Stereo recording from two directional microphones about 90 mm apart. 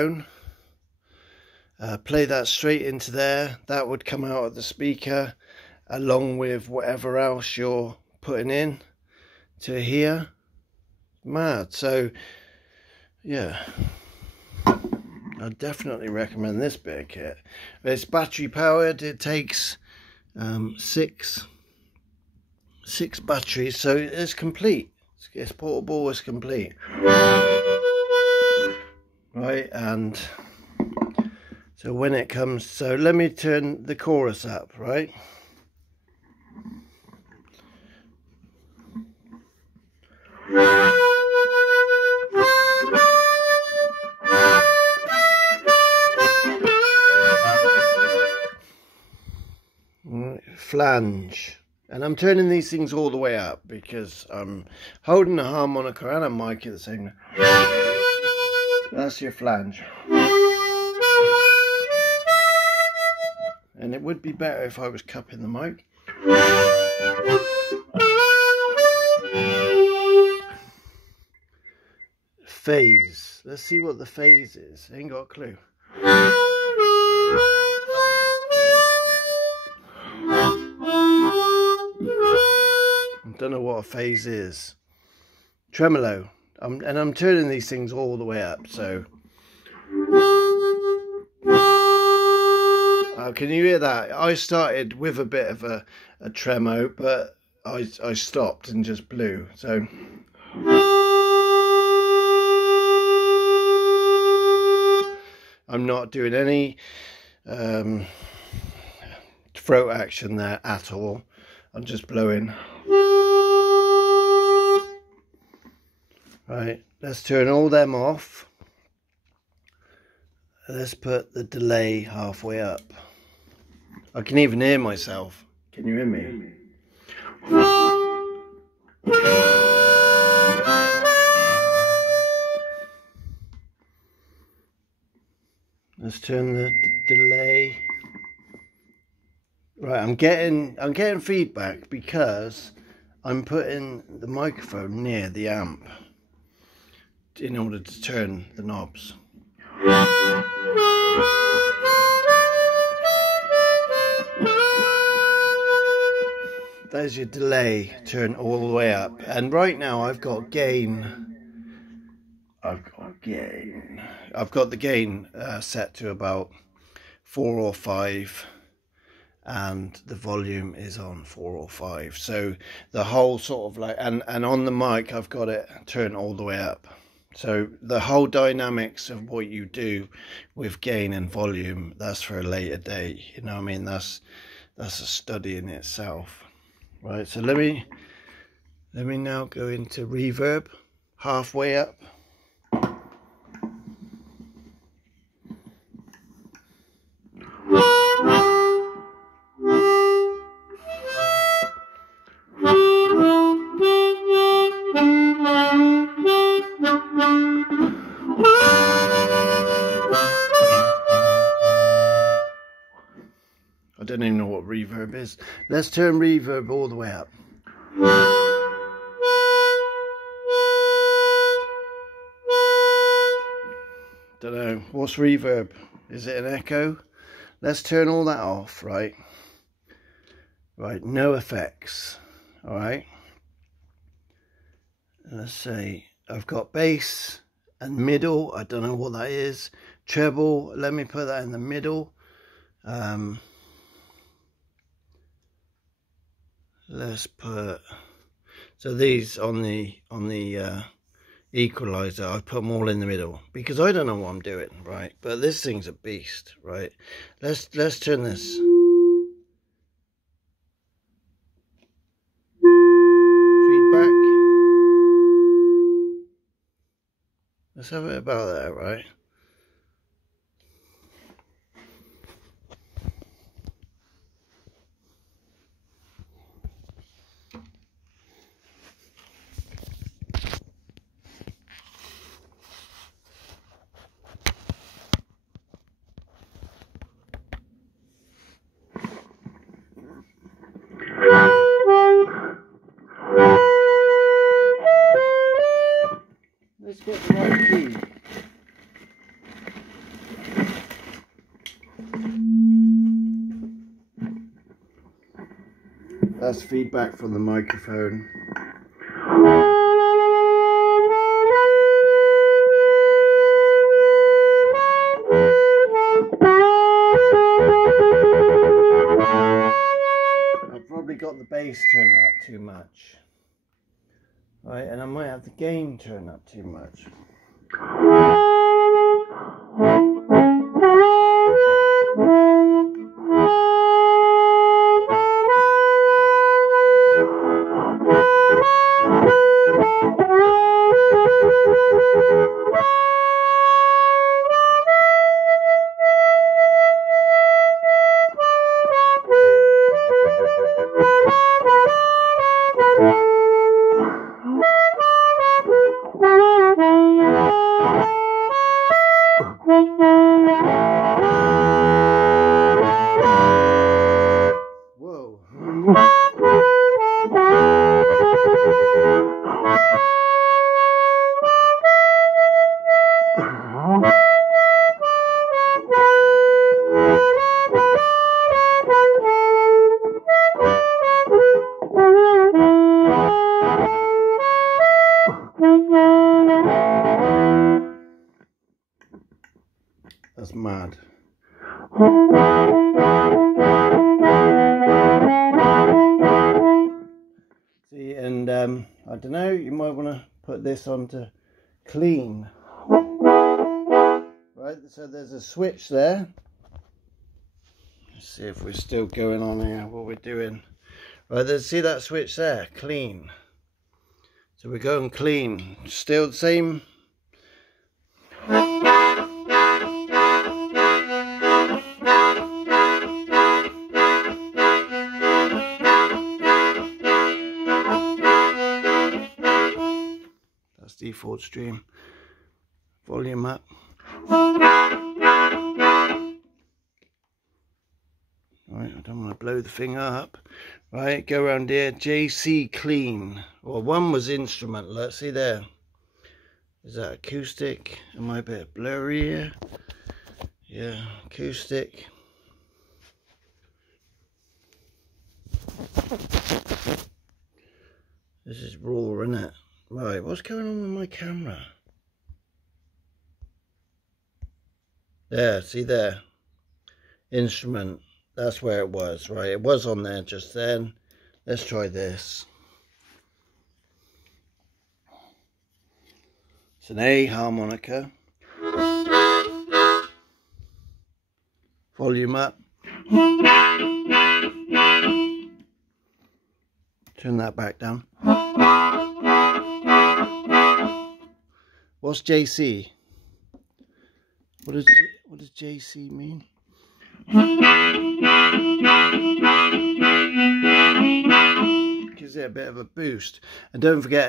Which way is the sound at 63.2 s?
15° left (ahead or behind).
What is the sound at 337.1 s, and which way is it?
Harmonica, 5° left (ahead or behind).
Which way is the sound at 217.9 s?
5° left (ahead or behind).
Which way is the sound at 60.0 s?
15° right (ahead or behind).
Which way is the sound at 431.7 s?
25° right (ahead or behind).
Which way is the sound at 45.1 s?
Centre (ahead or behind).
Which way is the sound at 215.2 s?
45° right (ahead or behind).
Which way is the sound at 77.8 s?
20° left (ahead or behind).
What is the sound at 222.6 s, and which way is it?
Harmonica, 40° left (ahead or behind).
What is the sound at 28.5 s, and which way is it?
Music, centre (ahead or behind).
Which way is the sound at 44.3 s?
15° left (ahead or behind).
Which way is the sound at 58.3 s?
45° left (ahead or behind).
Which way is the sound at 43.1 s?
25° right (ahead or behind).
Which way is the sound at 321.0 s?
35° left (ahead or behind).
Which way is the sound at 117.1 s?
Centre (ahead or behind).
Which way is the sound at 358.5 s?
Centre (ahead or behind).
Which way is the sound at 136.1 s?
20° right (ahead or behind).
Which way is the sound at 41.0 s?
20° right (ahead or behind).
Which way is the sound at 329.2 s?
Centre (ahead or behind).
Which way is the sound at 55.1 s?
10° right (ahead or behind).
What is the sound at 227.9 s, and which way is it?
Speech, 10° right (ahead or behind).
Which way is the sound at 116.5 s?
10° right (ahead or behind).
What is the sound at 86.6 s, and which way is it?
Speech, 10° right (ahead or behind).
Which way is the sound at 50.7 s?
20° right (ahead or behind).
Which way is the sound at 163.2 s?
10° left (ahead or behind).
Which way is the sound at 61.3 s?
50° left (ahead or behind).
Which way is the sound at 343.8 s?
5° left (ahead or behind).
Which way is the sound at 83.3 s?
Centre (ahead or behind).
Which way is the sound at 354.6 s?
5° left (ahead or behind).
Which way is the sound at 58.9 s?
5° left (ahead or behind).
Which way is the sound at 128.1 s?
15° left (ahead or behind).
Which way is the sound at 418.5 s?
5° right (ahead or behind).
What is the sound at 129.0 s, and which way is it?
Harmonica, 15° left (ahead or behind).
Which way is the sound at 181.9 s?
Centre (ahead or behind).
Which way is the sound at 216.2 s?
55° right (ahead or behind).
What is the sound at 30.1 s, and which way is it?
Speech, centre (ahead or behind).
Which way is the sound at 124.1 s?
5° left (ahead or behind).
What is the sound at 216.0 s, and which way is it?
Speech, 25° right (ahead or behind).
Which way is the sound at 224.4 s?
5° left (ahead or behind).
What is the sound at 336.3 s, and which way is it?
Shofar, 10° left (ahead or behind).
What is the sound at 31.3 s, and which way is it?
Speech, 10° right (ahead or behind).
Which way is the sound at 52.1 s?
55° right (ahead or behind).